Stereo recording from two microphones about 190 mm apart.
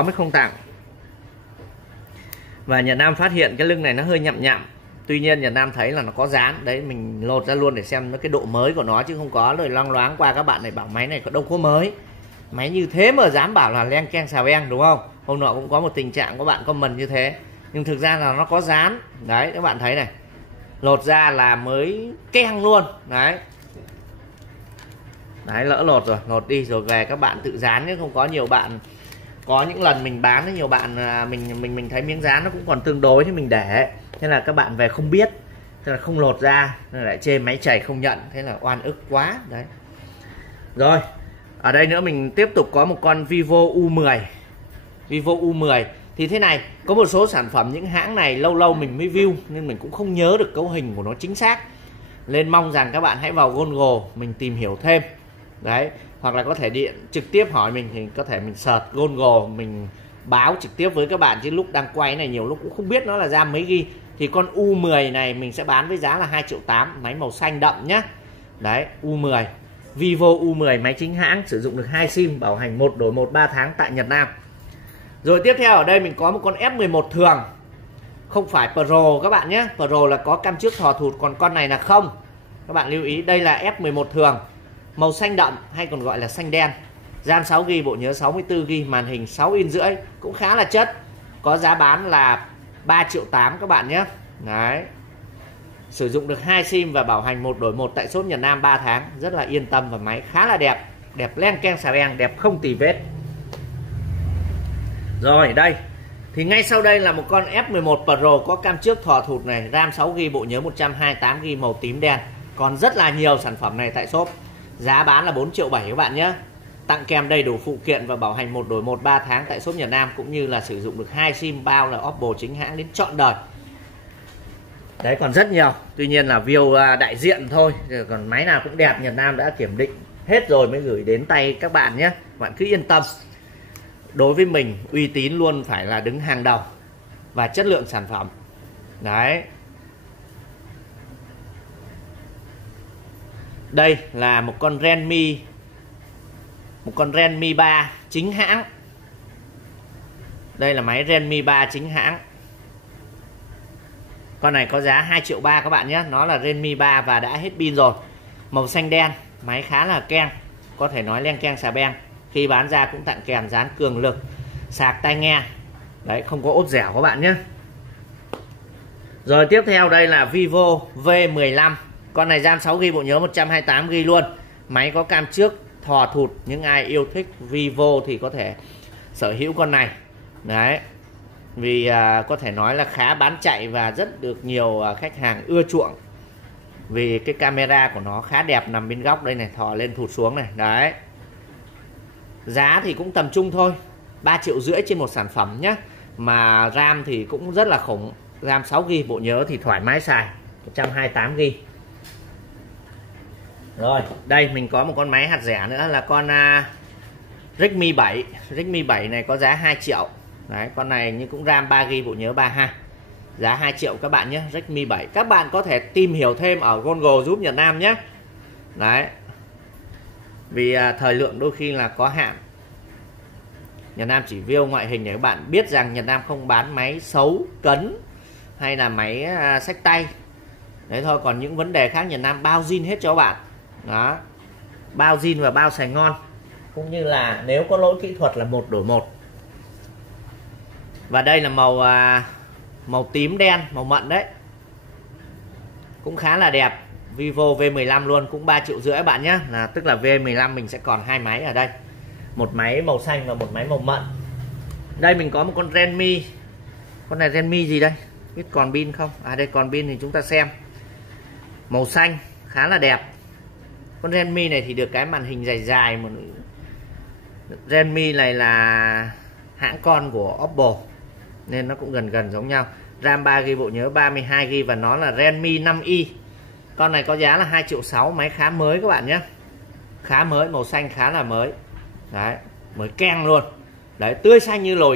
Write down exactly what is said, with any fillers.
mới không tặng. Và Nhật Nam phát hiện cái lưng này nó hơi nhậm nhậm, tuy nhiên Nhật Nam thấy là nó có dán đấy, mình lột ra luôn để xem nó cái độ mới của nó, chứ không có rồi loang loáng qua các bạn này bảo máy này có đâu có mới, máy như thế mà dám bảo là len keng xào eng, đúng không? Hôm nọ cũng có một tình trạng các bạn comment như thế, nhưng thực ra là nó có dán đấy, các bạn thấy này, lột ra là mới keng luôn đấy. Đấy, lỡ lột rồi, lột đi rồi về các bạn tự dán, chứ không có nhiều bạn, có những lần mình bán với nhiều bạn mình mình mình thấy miếng dán nó cũng còn tương đối thì mình để, thế là các bạn về không biết, thế là không lột ra, nên lại chê máy chảy không nhận, thế là oan ức quá đấy. Rồi ở đây nữa mình tiếp tục có một con Vivo U mười. Vivo U mười thì thế này, có một số sản phẩm những hãng này lâu lâu mình mới view nên mình cũng không nhớ được cấu hình của nó chính xác, nên mong rằng các bạn hãy vào Google mình tìm hiểu thêm đấy, hoặc là có thể điện trực tiếp hỏi mình thì có thể mình search Google mình báo trực tiếp với các bạn, chứ lúc đang quay này nhiều lúc cũng không biết nó là RAM mấy ghi. Thì con U mười này mình sẽ bán với giá là hai triệu tám, máy màu xanh đậm nhá. Đấy, U mười, Vivo U mười, máy chính hãng, sử dụng được hai sim, bảo hành một đổi một ba tháng tại Nhật Nam. Rồi tiếp theo ở đây mình có một con F mười một thường, không phải Pro các bạn nhé. Pro là có cam trước thò thụt, còn con này là không. Các bạn lưu ý, đây là F mười một thường, màu xanh đậm hay còn gọi là xanh đen. RAM sáu gi ga bai, bộ nhớ sáu mươi tư gi ga bai, màn hình sáu inch rưỡi, cũng khá là chất. Có giá bán là ba triệu tám các bạn nhé. Đấy. Sử dụng được hai sim và bảo hành một đổi một tại shop Nhật Nam ba tháng, rất là yên tâm và máy khá là đẹp, đẹp len keng xà beng, đẹp không tì vết. Rồi đây, thì ngay sau đây là một con F mười một Pro có cam trước thò thụt này, RAM sáu gi ga bai, bộ nhớ một trăm hai mươi tám gi ga bai, màu tím đen. Còn rất là nhiều sản phẩm này tại shop. Giá bán là bốn triệu bảy các bạn nhé. Tặng kèm đầy đủ phụ kiện và bảo hành một đổi một ba tháng tại shop Nhật Nam, cũng như là sử dụng được hai sim, bao là Oppo chính hãng đến trọn đời. Đấy, còn rất nhiều, tuy nhiên là view đại diện thôi, còn máy nào cũng đẹp, Nhật Nam đã kiểm định hết rồi mới gửi đến tay các bạn nhé. Bạn cứ yên tâm, đối với mình uy tín luôn phải là đứng hàng đầu và chất lượng sản phẩm. Đấy, đây là một con Redmi, một con Redmi ba chính hãng. Đây là máy Redmi ba chính hãng. Con này có giá hai triệu ba các bạn nhé. Nó là Redmi ba và đã hết pin rồi. Màu xanh đen, máy khá là keng, có thể nói len keng xà beng. Khi bán ra cũng tặng kèm dán cường lực, sạc tai nghe. Đấy, không có ốp dẻo các bạn nhé. Rồi tiếp theo đây là Vivo V mười lăm. Con này RAM sáu gi ga bai, bộ nhớ một trăm hai mươi tám gi ga bai luôn. Máy có cam trước thò thụt, những ai yêu thích Vivo thì có thể sở hữu con này. Đấy, vì à, có thể nói là khá bán chạy và rất được nhiều à, khách hàng ưa chuộng, vì cái camera của nó khá đẹp, nằm bên góc đây này, thò lên thụt xuống này. Đấy, giá thì cũng tầm trung thôi, ba triệu rưỡi trên một sản phẩm nhé. Mà RAM thì cũng rất là khủng, RAM sáu gi ga bai, bộ nhớ thì thoải mái xài một trăm hai mươi tám gi ga bai. Rồi đây mình có một con máy hạt rẻ nữa là con uh, Redmi bảy. Redmi bảy này có giá hai triệu. Đấy, con này nhưng cũng RAM ba gi ga bai, bộ nhớ ba mươi hai, giá hai triệu các bạn nhé. Redmi bảy các bạn có thể tìm hiểu thêm ở Google giúp Nhật Nam nhé. Đấy, vì uh, thời lượng đôi khi là có hạn, Nhật Nam chỉ view ngoại hình để các bạn biết rằng Nhật Nam không bán máy xấu, cấn hay là máy uh, xách tay. Đấy thôi, còn những vấn đề khác Nhật Nam bao zin hết cho các bạn. Đó, bao zin và bao xài ngon, cũng như là nếu có lỗi kỹ thuật là một đổi một. Và đây là màu à, màu tím đen, màu mận đấy, cũng khá là đẹp. Vivo V mười lăm luôn, cũng ba triệu rưỡi các bạn nhé. Là tức là V mười lăm mình sẽ còn hai máy ở đây, một máy màu xanh và một máy màu mận. Đây mình có một con Redmi. Con này Redmi gì đây, biết còn pin không? À đây còn pin thì chúng ta xem. Màu xanh khá là đẹp. Con Redmi này thì được cái màn hình dài dài. Mà Redmi này là hãng con của Oppo nên nó cũng gần gần giống nhau. RAM ba gi ga bai, bộ nhớ ba mươi hai gi ga bai và nó là Redmi năm i. Con này có giá là hai triệu sáu, máy khá mới các bạn nhé. Khá mới, màu xanh khá là mới. Đấy, mới keng luôn. Đấy, tươi xanh như lồi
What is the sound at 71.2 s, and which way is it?
Speech, 65° left (ahead or behind).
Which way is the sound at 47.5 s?
40° left (ahead or behind).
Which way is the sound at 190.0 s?
40° left (ahead or behind).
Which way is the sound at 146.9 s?
40° left (ahead or behind).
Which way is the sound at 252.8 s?
40° left (ahead or behind).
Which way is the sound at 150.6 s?
40° left (ahead or behind).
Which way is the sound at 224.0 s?
40° left (ahead or behind).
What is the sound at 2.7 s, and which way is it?
Speech, 55° left (ahead or behind).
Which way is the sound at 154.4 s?
45° left (ahead or behind).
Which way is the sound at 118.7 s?
35° left (ahead or behind).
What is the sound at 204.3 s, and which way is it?
Speech, 65° left (ahead or behind).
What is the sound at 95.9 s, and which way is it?
Speech, 35° left (ahead or behind).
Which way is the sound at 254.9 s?
60° left (ahead or behind).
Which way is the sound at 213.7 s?
40° left (ahead or behind).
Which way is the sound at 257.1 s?
55° left (ahead or behind).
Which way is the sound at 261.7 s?
50° left (ahead or behind).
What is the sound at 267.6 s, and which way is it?
A man's voice, 50° left (ahead or behind).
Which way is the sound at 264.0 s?
45° left (ahead or behind).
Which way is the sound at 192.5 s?
40° left (ahead or behind).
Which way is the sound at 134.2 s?
50° left (ahead or behind).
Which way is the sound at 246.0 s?
40° left (ahead or behind).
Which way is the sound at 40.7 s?
60° left (ahead or behind).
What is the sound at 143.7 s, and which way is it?
Speech, 35° left (ahead or behind).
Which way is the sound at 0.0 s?
60° left (ahead or behind).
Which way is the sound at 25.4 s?
60° left (ahead or behind).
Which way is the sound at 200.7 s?
50° left (ahead or behind).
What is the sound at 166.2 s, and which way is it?
Speech, 40° left (ahead or behind).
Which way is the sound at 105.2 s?
65° left (ahead or behind).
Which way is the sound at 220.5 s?
50° left (ahead or behind).